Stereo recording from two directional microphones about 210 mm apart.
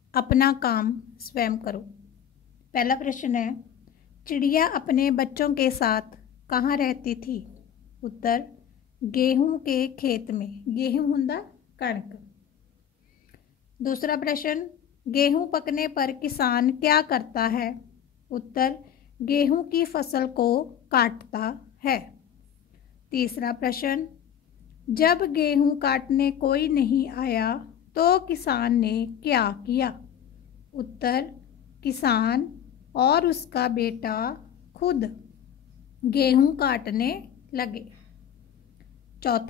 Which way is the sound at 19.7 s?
45° left (ahead or behind).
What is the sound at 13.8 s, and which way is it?
A woman's voice, 45° left (ahead or behind).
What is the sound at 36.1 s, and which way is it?
A woman's voice, 50° left (ahead or behind).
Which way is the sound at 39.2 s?
45° left (ahead or behind).